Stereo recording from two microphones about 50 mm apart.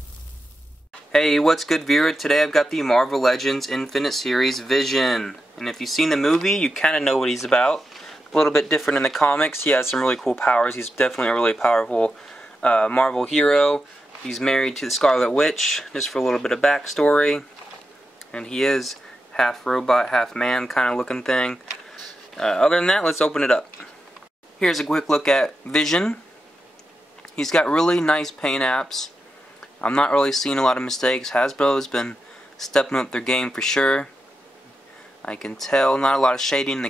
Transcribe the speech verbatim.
Hey, what's good, viewer? Today I've got the Marvel Legends Infinite Series Vision. And if you've seen the movie, you kind of know what he's about. A little bit different in the comics. He has some really cool powers. He's definitely a really powerful uh, Marvel hero. He's married to the Scarlet Witch, just for a little bit of backstory. And he is half robot, half man kind of looking thing. Uh, other than that, let's open it up. Here's a quick look at Vision. He's got really nice paint apps. I'm not really seeing a lot of mistakes. Hasbro has been stepping up their game for sure. I can tell not a lot of shading in the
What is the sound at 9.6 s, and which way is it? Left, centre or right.
Speech, left.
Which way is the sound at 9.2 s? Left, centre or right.
Left.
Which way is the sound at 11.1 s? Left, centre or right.
Left.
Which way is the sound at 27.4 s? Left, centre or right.
Centre.